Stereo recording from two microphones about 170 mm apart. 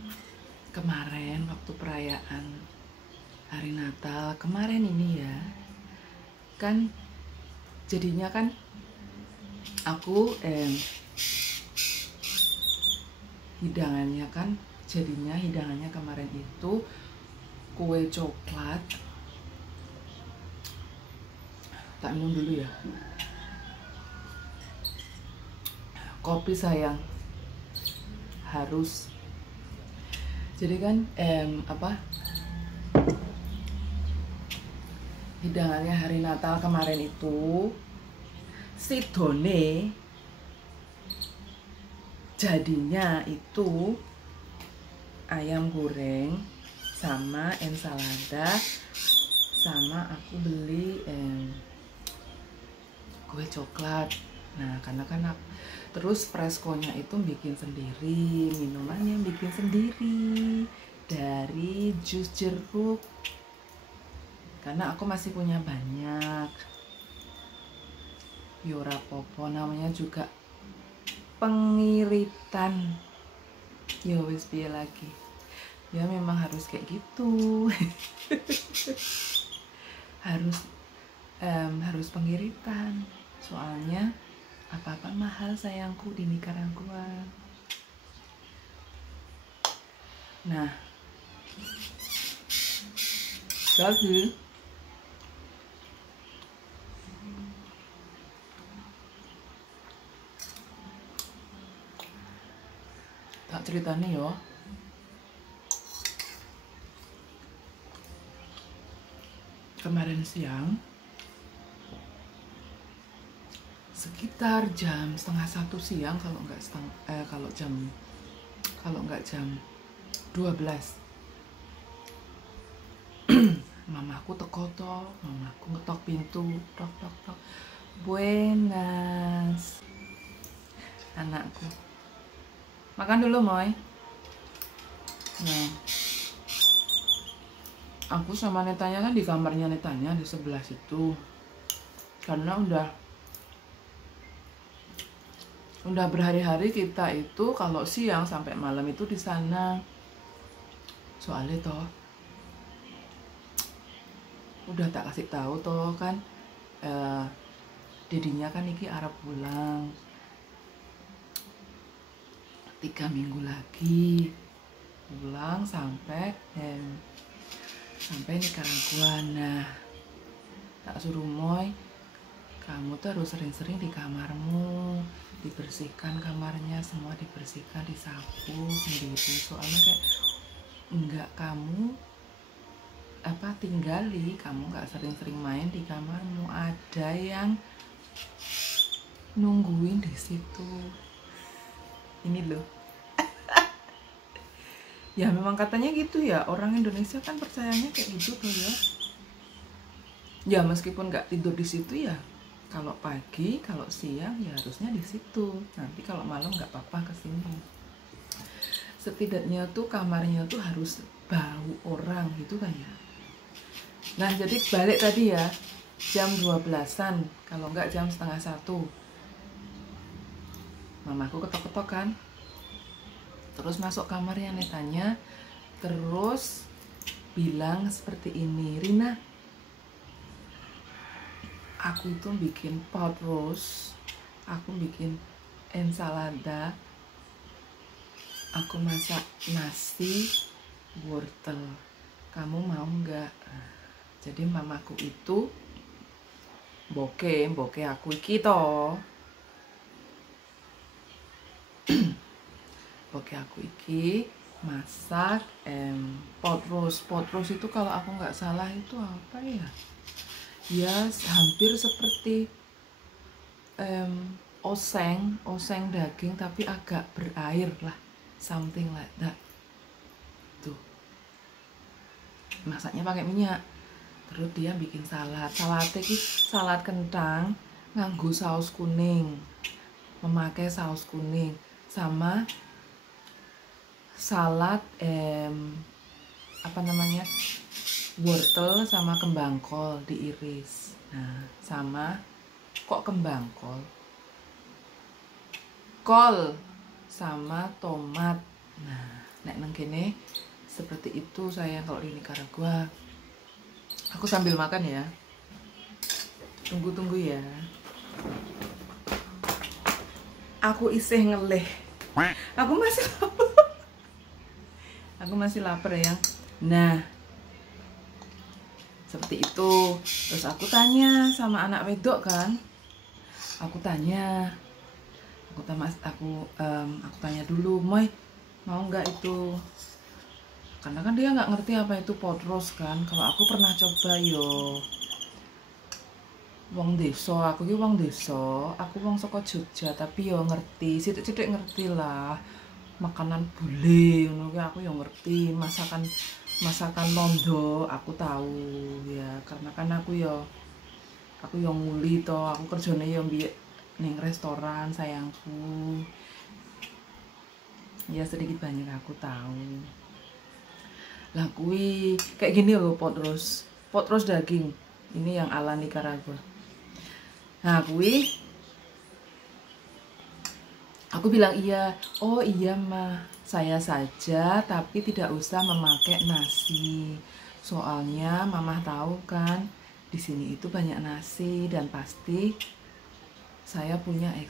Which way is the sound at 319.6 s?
45° left (ahead or behind).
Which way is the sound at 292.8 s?
50° left (ahead or behind).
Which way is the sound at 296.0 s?
5° right (ahead or behind).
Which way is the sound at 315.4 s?
5° right (ahead or behind).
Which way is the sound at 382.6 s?
45° left (ahead or behind).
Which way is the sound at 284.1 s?
5° right (ahead or behind).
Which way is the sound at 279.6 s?
45° left (ahead or behind).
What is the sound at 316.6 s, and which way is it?
Speech, centre (ahead or behind).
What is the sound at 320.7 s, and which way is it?
Speech, 5° left (ahead or behind).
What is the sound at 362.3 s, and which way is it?
Speech, centre (ahead or behind).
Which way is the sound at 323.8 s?
5° left (ahead or behind).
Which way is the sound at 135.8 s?
45° left (ahead or behind).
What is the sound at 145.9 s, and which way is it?
Speech, 5° right (ahead or behind).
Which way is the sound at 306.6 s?
45° left (ahead or behind).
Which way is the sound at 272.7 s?
Centre (ahead or behind).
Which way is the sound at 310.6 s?
Centre (ahead or behind).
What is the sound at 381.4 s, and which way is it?
Speech, 5° right (ahead or behind).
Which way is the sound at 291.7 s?
5° right (ahead or behind).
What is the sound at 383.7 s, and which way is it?
Speech, centre (ahead or behind).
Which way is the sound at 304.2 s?
5° right (ahead or behind).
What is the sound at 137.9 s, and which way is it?
Speech, 5° right (ahead or behind).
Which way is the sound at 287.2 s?
50° left (ahead or behind).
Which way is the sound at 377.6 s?
Centre (ahead or behind).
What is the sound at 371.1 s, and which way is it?
Speech, centre (ahead or behind).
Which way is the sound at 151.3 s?
5° right (ahead or behind).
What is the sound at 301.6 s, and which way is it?
A woman's voice, 5° right (ahead or behind).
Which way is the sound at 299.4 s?
5° right (ahead or behind).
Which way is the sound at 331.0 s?
Centre (ahead or behind).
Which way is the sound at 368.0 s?
50° left (ahead or behind).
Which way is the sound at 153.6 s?
5° right (ahead or behind).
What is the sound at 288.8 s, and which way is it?
Speech, 5° right (ahead or behind).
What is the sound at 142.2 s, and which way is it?
Speech, 5° right (ahead or behind).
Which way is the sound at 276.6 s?
5° right (ahead or behind).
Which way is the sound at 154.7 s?
5° right (ahead or behind).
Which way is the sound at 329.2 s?
45° left (ahead or behind).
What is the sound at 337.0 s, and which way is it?
Speech, centre (ahead or behind).